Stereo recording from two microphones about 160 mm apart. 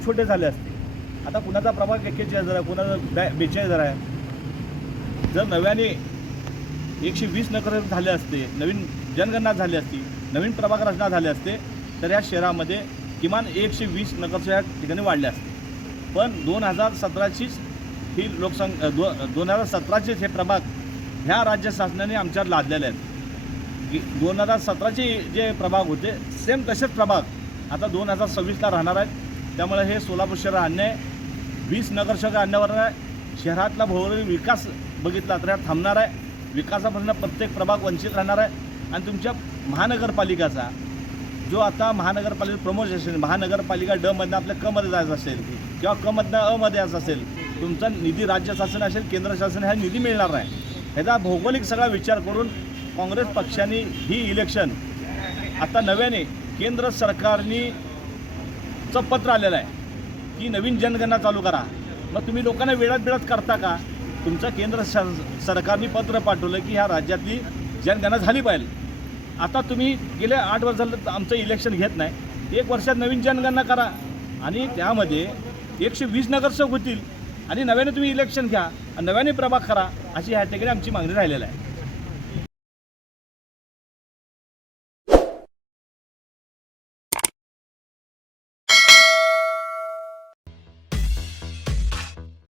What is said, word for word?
छोटे झाले असते. आता कुणाचा प्रभाग एक्केचाळीस हजार आहे, कुणाचा बेचाळीस हजार आहे. जर नव्याने एकशे वीस नगरसेवक झाले असते, नवीन जनगणना झाली असती, नवीन प्रभाग रचना झाले असते, तर या शहरामध्ये किमान एकशे वीस नगरसेवक ठिकाणी वाढले असते. पण दोन हजार सतराचीच ही लोकसंख्या दो दोन हजार सतराचेच हे प्रभाग ह्या राज्य शासनाने आमच्यावर लादलेले आहेत. दोन हजार सतराचे जे प्रभाग होते सेम तसेच प्रभाग आता दोन हजार सव्वीसला राहणार आहेत. त्यामुळे हे सोलापूर शहर आणणे वीस नगरसेवक आणण्यावर शहरातला भौगोलिक विकास बघितला तर थांबणार आहे. विकासापासून प्रत्येक प्रभाग वंचित राहणार आहे. आणि तुमच्या महानगरपालिकाचा जो आता महानगरपालिका प्रमोशन असेल, महानगरपालिका ड मधनं आपल्या क मध्ये जायचं असेल किंवा क मधनं अ मध्ये यायचं असेल, तुमचा निधी राज्य शासन असेल, केंद्र शासन हा निधी मिळणार आहे. ह्याचा भौगोलिक सगळा विचार करून काँग्रेस पक्षाने ही इलेक्शन आता नव्याने केंद्र सरकारने चं पत्र आलेलं आहे की नवीन जनगणना चालू करा. मग तुम्ही लोकांना वेळात वेळात करता का? तुमचं केंद्र सरकारने पत्र पाठवलं की ह्या राज्यातली जनगणना झाली पाहिजे. आता तुम्ही गेल्या आठ वर्ष झालं आमचं इलेक्शन घेत नाही, एक वर्षात नवीन जनगणना करा आणि त्यामध्ये एकशे वीस नगरसेवक होतील आणि नव्याने तुम्ही इलेक्शन घ्या आणि नव्याने प्रभाग करा, अशी ह्या ठिकाणी आमची मागणी राहिलेली आहे.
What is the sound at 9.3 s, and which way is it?
Speech, 30° left (ahead or behind).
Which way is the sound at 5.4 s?
40° left (ahead or behind).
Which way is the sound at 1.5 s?
20° left (ahead or behind).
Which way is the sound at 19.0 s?
35° left (ahead or behind).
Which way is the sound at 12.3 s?
35° left (ahead or behind).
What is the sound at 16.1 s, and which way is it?
Speech, 35° left (ahead or behind).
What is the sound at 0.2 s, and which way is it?
Speech, 20° left (ahead or behind).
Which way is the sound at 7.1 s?
40° left (ahead or behind).